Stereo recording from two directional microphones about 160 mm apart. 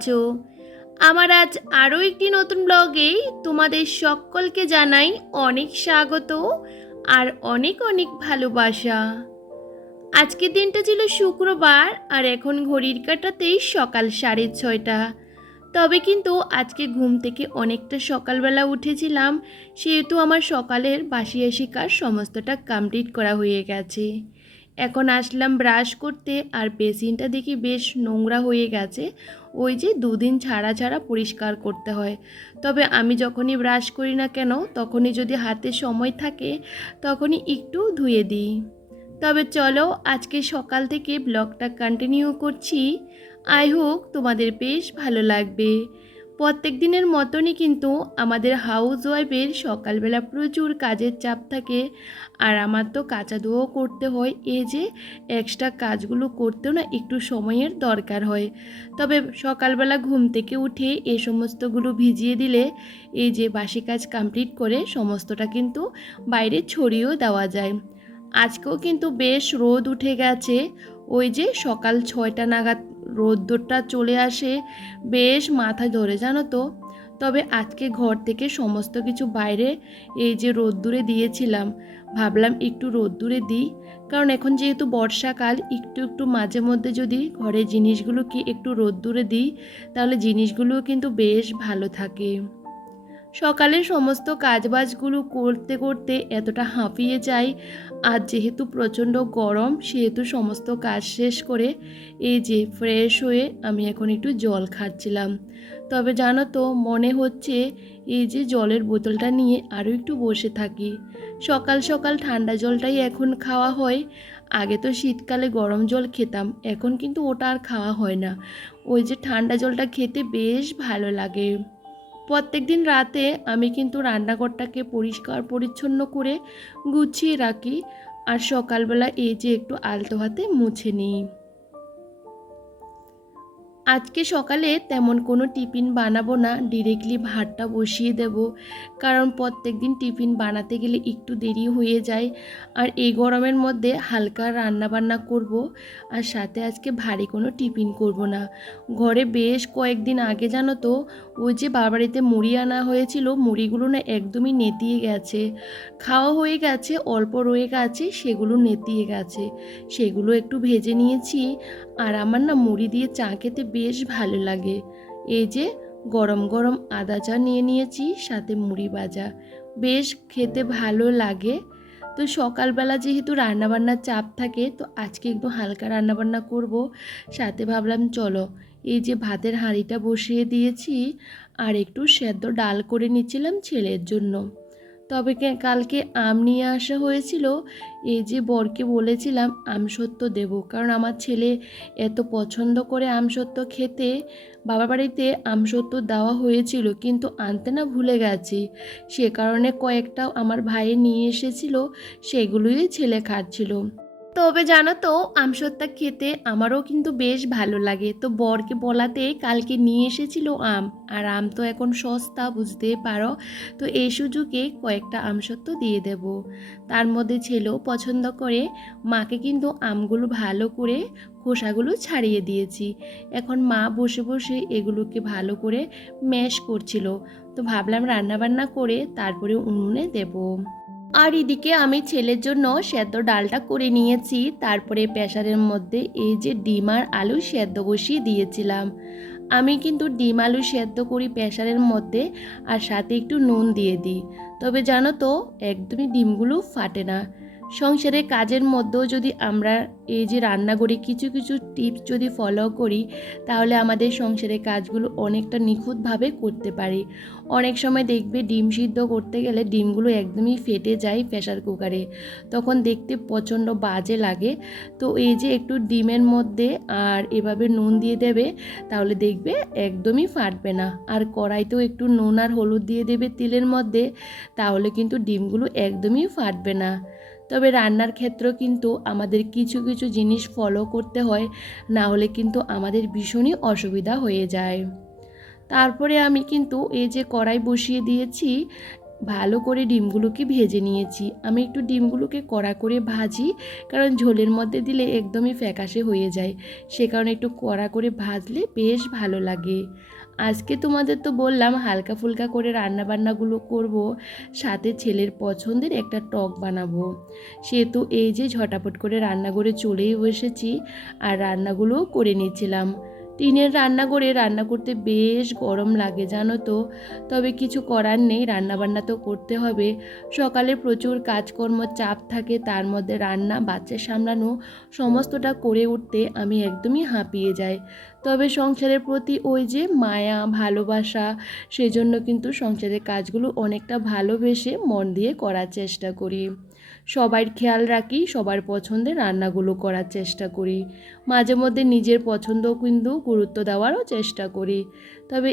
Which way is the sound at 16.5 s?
45° left (ahead or behind).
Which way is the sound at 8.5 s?
45° left (ahead or behind).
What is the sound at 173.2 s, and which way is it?
Speech, 45° left (ahead or behind).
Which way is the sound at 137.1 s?
45° left (ahead or behind).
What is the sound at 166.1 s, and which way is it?
Speech, 45° left (ahead or behind).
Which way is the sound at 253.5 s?
45° left (ahead or behind).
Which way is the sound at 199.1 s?
45° left (ahead or behind).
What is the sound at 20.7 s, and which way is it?
A woman's voice, 45° left (ahead or behind).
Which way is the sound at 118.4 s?
40° left (ahead or behind).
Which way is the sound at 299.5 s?
45° left (ahead or behind).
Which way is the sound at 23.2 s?
45° left (ahead or behind).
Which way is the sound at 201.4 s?
40° left (ahead or behind).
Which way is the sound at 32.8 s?
45° left (ahead or behind).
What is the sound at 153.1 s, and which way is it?
Speech, 40° left (ahead or behind).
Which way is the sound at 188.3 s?
40° left (ahead or behind).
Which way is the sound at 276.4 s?
45° left (ahead or behind).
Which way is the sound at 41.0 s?
45° left (ahead or behind).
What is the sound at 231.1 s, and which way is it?
A woman's voice, 45° left (ahead or behind).